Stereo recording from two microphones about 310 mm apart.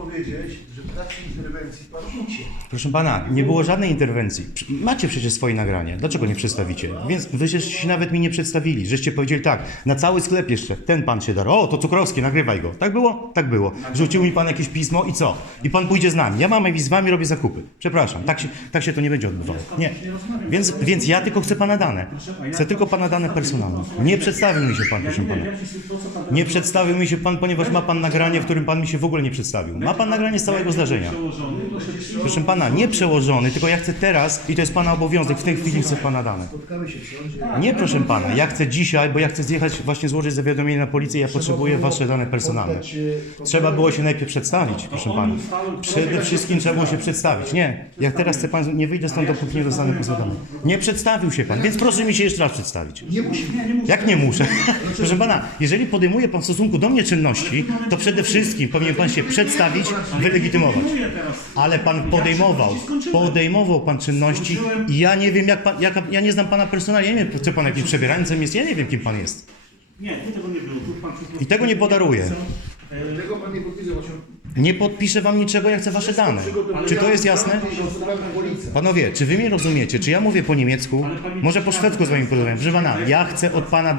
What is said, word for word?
powiedzieć, że w trakcie interwencji pan uciekł. Proszę pana, nie było żadnej interwencji. Macie przecież swoje nagranie. Dlaczego nie przedstawicie? Więc wy się nawet mi nie przedstawili. Żeście powiedzieli tak, na cały sklep jeszcze, ten pan się darł. O, to Cukrowski, nagrywaj go. Tak było? Tak było. Rzucił mi pan jakieś pismo i co? I pan pójdzie z nami. Ja mam z wami robię zakupy. Przepraszam, tak się, tak się to nie będzie odbywało. Nie. Więc, więc ja tylko chcę pana dane. Chcę tylko pana dane personalne. Nie przedstawił mi się pan, proszę pana. Nie przedstawił mi się pan, ponieważ ma pan nagranie, w którym pan mi się w ogóle nie przedstawił. Ma pan nagranie z całego zdarzenia. Proszę pana, nie przełożony, tylko ja chcę teraz, i to jest pana obowiązek, w tej chwili chcę pana dane. Nie, proszę pana, ja chcę dzisiaj, bo ja chcę zjechać, właśnie złożyć zawiadomienie na policję, ja potrzebuję wasze dane personalne. Trzeba było się najpierw przedstawić, proszę pana. Przede wszystkim trzeba było się przedstawić. Nie, jak teraz chcę pan, nie wyjdę stąd, dopóki nie dostanę pozwolenia. Nie przedstawił się pan, więc proszę mi się jeszcze raz przedstawić. Jak nie muszę? Proszę pana, jeżeli podejmuje pan w stosunku do mnie czynności, to przede wszystkim powinien pan się przedstawić, wylegitymować. Ale pan podejmował, podejmował pan czynności i ja nie wiem, jak pan, jak, ja nie znam pana personalnie, ja nie wiem, czy pan jakimś przebierańcem jest, ja nie wiem, kim pan jest. Nie, tego nie było. I tego nie podaruję. Tego pan nie podpisał. Nie podpiszę wam niczego, ja chcę wasze dane. Czy to jest jasne? Panowie, czy wy mnie rozumiecie? Czy ja mówię po niemiecku? Może po szwedzku z wami porozmawiam. Proszę pana, ja chcę od pana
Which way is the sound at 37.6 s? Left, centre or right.
Left.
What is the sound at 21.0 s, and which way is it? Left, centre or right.
A man's voice, centre.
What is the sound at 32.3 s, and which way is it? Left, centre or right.
A man's voice, left.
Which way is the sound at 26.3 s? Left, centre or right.
Left.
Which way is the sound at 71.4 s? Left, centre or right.
Left.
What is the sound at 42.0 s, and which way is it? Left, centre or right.
Speech, left.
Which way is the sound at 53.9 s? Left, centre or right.
Left.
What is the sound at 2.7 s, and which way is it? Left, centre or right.
A man's voice, left.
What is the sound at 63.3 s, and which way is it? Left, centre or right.
Speech, left.